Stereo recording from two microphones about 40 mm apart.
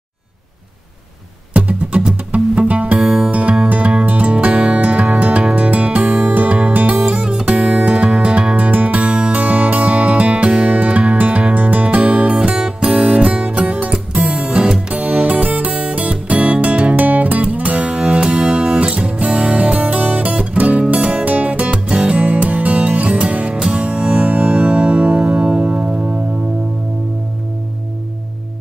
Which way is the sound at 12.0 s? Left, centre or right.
Right.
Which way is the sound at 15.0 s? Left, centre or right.
Right.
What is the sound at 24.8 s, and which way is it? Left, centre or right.
Music, centre.